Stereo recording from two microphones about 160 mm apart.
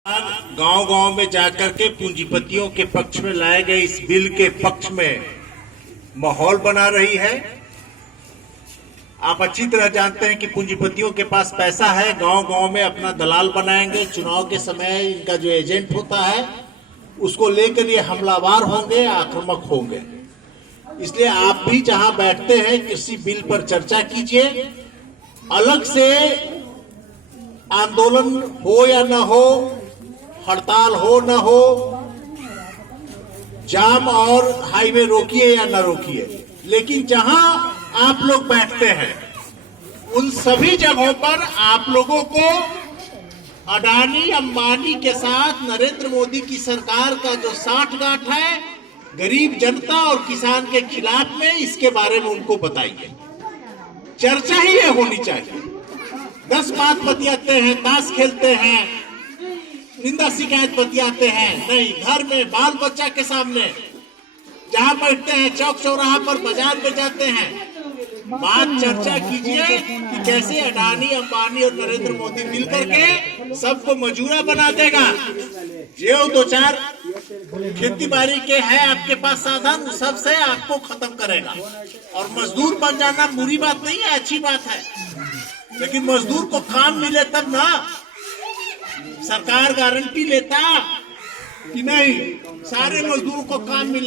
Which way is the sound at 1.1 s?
35° left (ahead or behind).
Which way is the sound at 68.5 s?
30° left (ahead or behind).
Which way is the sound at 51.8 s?
35° left (ahead or behind).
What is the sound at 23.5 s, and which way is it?
A woman's voice, 30° left (ahead or behind).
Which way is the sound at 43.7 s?
30° left (ahead or behind).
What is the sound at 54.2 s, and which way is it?
A man's voice, 35° left (ahead or behind).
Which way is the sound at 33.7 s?
30° left (ahead or behind).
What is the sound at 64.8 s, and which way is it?
A man's voice, 30° left (ahead or behind).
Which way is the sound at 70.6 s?
30° left (ahead or behind).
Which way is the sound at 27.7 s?
25° left (ahead or behind).